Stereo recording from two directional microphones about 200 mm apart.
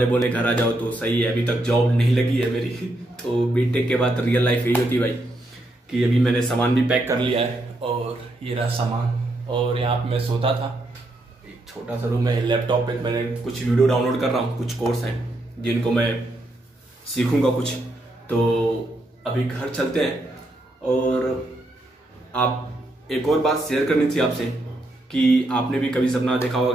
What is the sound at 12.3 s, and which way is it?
Speech, 20° right (ahead or behind).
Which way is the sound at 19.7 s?
5° left (ahead or behind).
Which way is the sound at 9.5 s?
25° right (ahead or behind).